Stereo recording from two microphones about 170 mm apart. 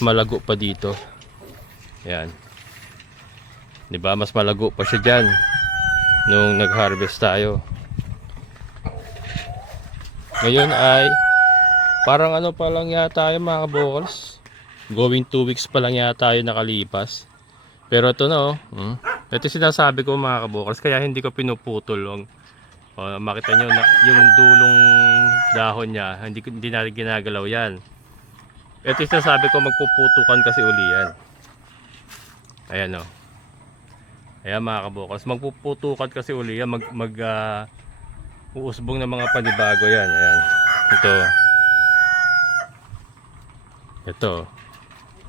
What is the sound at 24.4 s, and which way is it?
Speech, centre (ahead or behind).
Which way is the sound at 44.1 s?
30° left (ahead or behind).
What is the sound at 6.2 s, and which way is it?
Speech, 5° left (ahead or behind).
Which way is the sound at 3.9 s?
20° left (ahead or behind).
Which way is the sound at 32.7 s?
5° left (ahead or behind).